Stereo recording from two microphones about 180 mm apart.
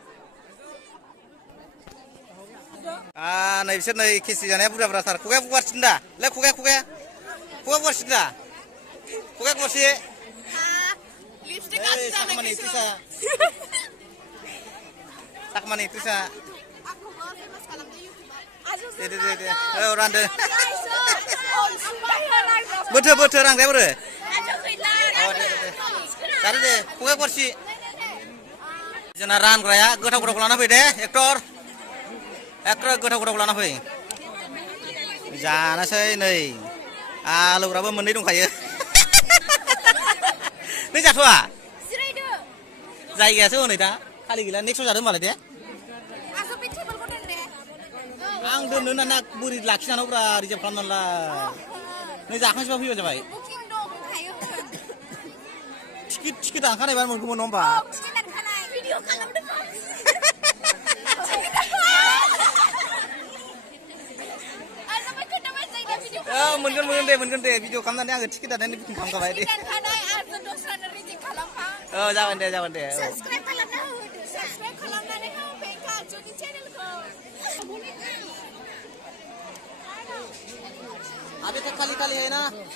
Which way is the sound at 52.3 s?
35° left (ahead or behind).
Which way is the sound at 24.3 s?
75° right (ahead or behind).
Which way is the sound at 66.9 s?
10° right (ahead or behind).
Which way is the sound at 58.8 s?
45° right (ahead or behind).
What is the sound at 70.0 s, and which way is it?
Chatter, centre (ahead or behind).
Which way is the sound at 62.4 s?
35° right (ahead or behind).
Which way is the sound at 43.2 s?
10° left (ahead or behind).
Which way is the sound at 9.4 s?
5° left (ahead or behind).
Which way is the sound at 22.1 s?
35° right (ahead or behind).